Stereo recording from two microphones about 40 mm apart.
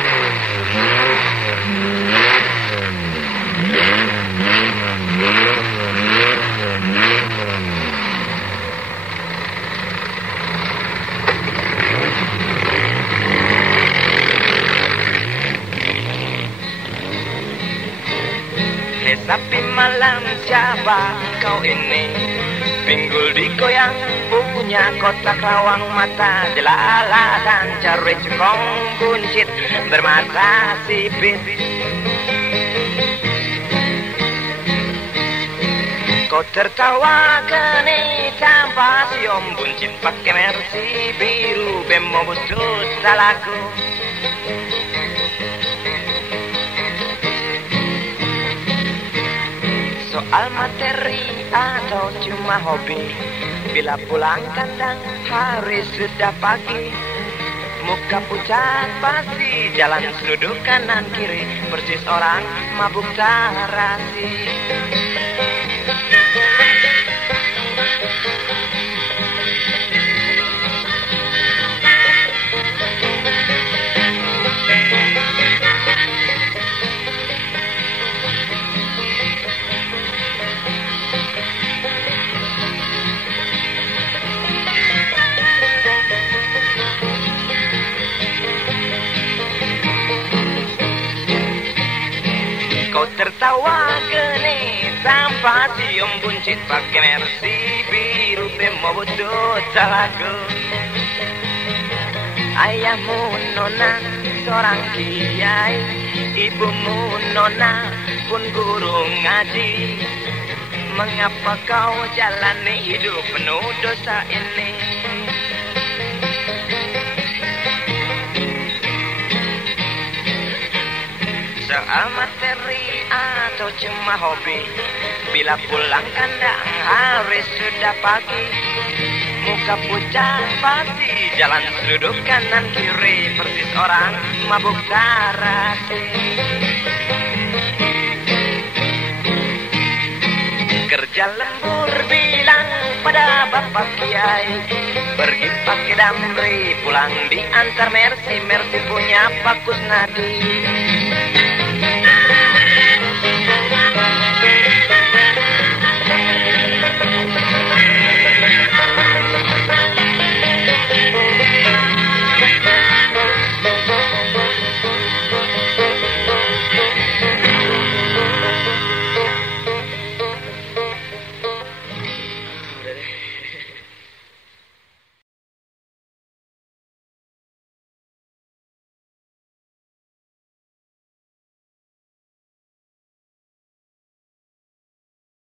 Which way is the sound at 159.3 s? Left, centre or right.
Centre.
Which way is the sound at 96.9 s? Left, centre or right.
Left.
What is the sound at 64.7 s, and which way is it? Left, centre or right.
Music, left.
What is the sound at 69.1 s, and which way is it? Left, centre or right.
Music, left.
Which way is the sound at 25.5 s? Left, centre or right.
Left.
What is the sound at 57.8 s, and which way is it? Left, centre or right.
Music, left.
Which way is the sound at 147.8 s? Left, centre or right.
Left.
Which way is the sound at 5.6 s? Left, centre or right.
Left.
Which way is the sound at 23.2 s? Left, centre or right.
Left.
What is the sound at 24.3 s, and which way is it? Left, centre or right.
Speech, left.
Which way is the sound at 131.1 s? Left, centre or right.
Left.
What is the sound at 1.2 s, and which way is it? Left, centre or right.
Vehicle, left.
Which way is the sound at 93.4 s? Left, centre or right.
Left.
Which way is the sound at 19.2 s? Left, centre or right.
Left.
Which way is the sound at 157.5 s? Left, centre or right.
Centre.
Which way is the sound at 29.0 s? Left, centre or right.
Centre.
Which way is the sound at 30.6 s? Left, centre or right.
Left.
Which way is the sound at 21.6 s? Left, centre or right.
Left.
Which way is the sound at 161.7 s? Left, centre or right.
Left.